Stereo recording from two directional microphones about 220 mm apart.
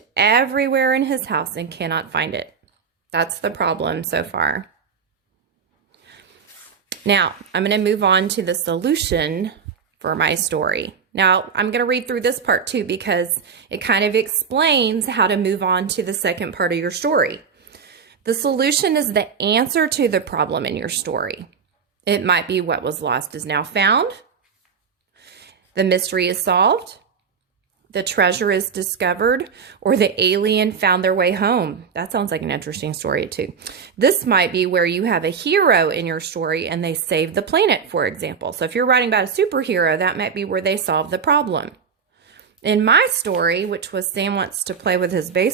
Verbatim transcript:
everywhere in his house and cannot find it. That's the problem so far. Now, I'm going to move on to the solution for my story. Now, I'm going to read through this part too because it kind of explains how to move on to the second part of your story. The solution is the answer to the problem in your story. It might be what was lost is now found. The mystery is solved. The treasure is discovered, or the alien found their way home. That sounds like an interesting story too. This might be where you have a hero in your story and they save the planet, for example. So if you're writing about a superhero, that might be where they solve the problem. In my story, which was Sam wants to play with his baseball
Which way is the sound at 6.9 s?
50° right (ahead or behind).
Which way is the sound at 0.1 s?
45° right (ahead or behind).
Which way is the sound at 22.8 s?
50° right (ahead or behind).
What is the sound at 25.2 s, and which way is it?
Speech, 50° right (ahead or behind).